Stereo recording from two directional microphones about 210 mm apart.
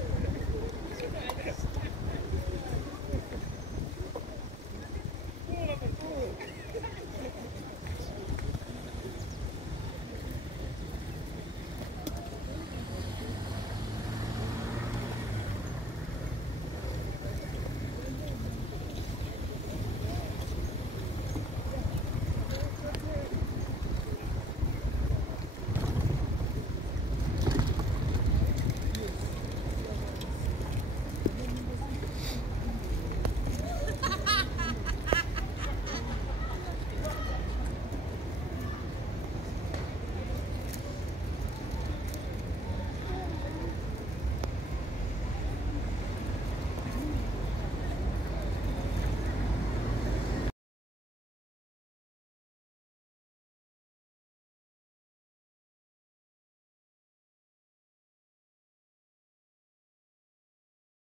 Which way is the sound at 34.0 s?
25° right (ahead or behind).